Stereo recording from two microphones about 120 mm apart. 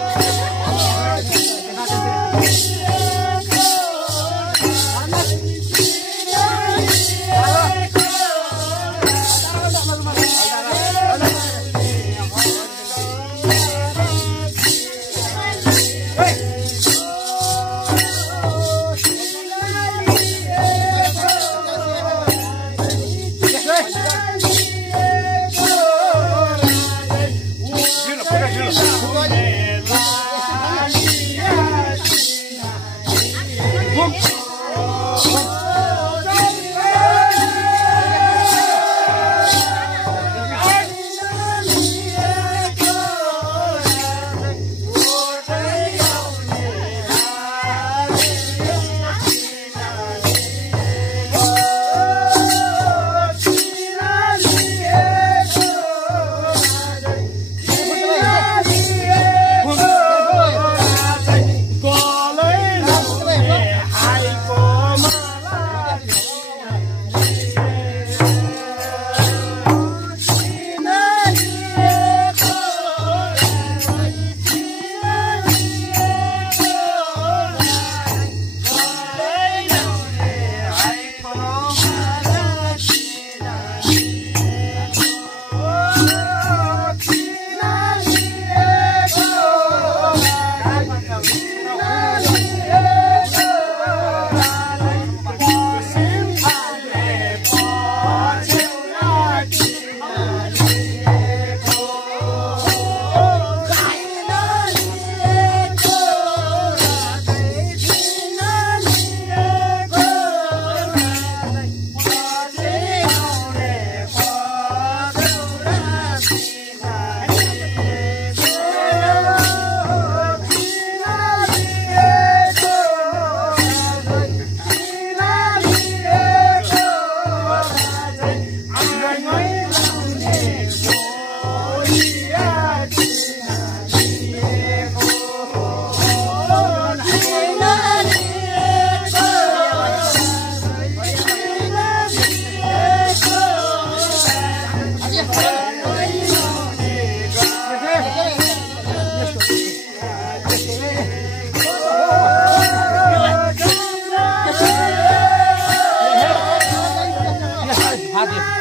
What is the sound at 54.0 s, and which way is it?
Music, 20° right (ahead or behind).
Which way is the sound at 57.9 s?
30° right (ahead or behind).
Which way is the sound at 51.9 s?
25° right (ahead or behind).